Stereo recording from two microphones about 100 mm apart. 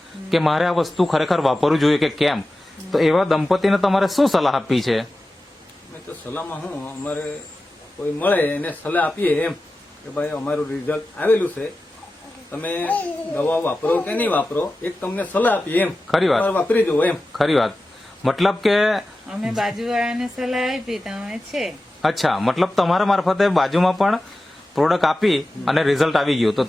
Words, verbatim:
કે મારે આ વસ્તુ ખરેખર વાપરવું જોઈએ કે કેમ, તો એવા દંપતીને તમારે શું સલાહ આપવી છે? તો સલાહમાં હું અમારે કોઈ મળે એને સલાહ આપીએ એમ કે ભાઈ અમારું રિઝલ્ટ આવેલું છે, તમે દવા વાપરો કે નહીં વાપરો, એક તમને સલાહ આપીએ એમ. ખરી વાત, વાપરી જુઓ એમ. ખરી વાત. મતલબ કે અમે બાજુવાળાને સલાહ આપી તમે છે. અચ્છા, મતલબ તમારા મારફતે બાજુમાં પણ પ્રોડક્ટ આપી અને રિઝલ્ટ આવી ગયું, તો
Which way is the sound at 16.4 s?
15° left (ahead or behind).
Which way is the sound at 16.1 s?
Centre (ahead or behind).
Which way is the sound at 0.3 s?
Centre (ahead or behind).